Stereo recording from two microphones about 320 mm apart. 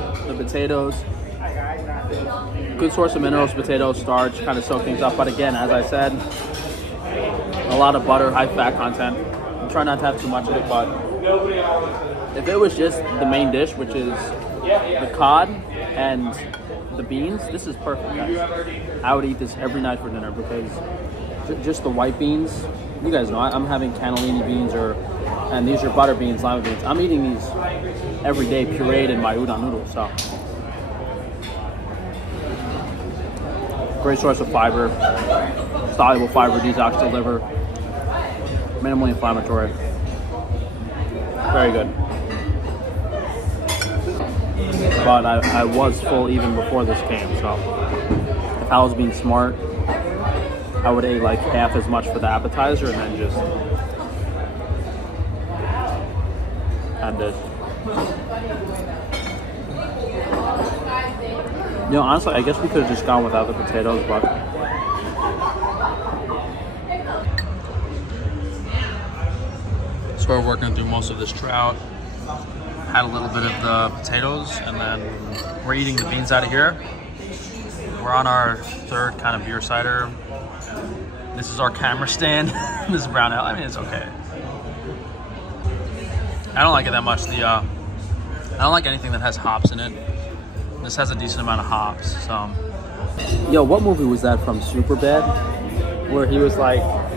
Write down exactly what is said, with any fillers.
the potatoes. Good source of minerals, potatoes, starch, kind of soak things up. But again, as I said, a lot of butter, high fat content. I'm trying not to have too much of it, but if it was just the main dish, which is the cod and the beans, this is perfect, guys. I would eat this every night for dinner because just the white beans, you guys know, I'm having cannellini beans, or and these are butter beans, lima beans. I'm eating these every day, pureed in my udon noodles. So great source of fiber, soluble fiber, detox the liver, minimally inflammatory. Very good. But I, I was full even before this came, so if I was being smart, I would eat like half as much for the appetizer and then just add this. You know, honestly, I guess we could have just gone without the potatoes, but so we're working through most of this trout. Had a little bit of the potatoes, and then we're eating the beans out of here. We're on our third kind of beer cider. This is our camera stand. This is brown ale. I mean, it's okay. I don't like it that much. The uh, I don't like anything that has hops in it. This has a decent amount of hops. So, yo, what movie was that from? Superbad, where he was like,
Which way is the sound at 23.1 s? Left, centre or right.
Centre.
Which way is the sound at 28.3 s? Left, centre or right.
Centre.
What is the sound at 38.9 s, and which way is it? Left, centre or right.
A man's voice, centre.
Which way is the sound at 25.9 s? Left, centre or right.
Centre.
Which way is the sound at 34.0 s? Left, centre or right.
Centre.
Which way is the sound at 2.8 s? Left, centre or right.
Centre.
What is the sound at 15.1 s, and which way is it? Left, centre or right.
Speech, centre.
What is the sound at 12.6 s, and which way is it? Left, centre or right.
Speech, centre.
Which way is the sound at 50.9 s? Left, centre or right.
Centre.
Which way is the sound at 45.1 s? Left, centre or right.
Centre.